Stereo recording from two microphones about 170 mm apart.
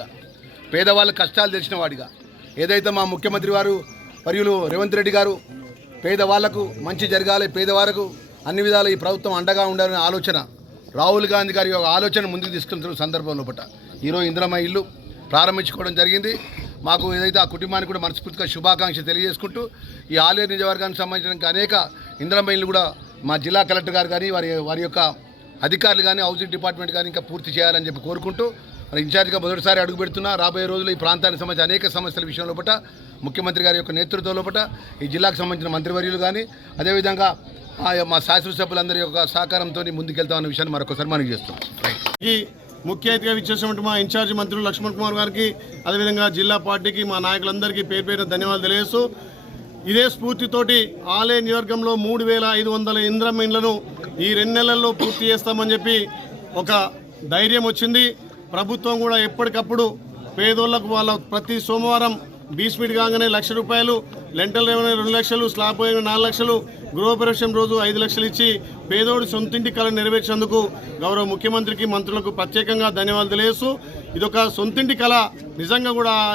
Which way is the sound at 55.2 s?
5° right (ahead or behind).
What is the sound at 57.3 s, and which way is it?
A man's voice, 5° right (ahead or behind).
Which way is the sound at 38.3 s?
5° right (ahead or behind).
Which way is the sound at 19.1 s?
5° right (ahead or behind).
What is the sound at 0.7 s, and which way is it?
A man's voice, centre (ahead or behind).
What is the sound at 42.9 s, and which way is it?
A man's voice, 5° right (ahead or behind).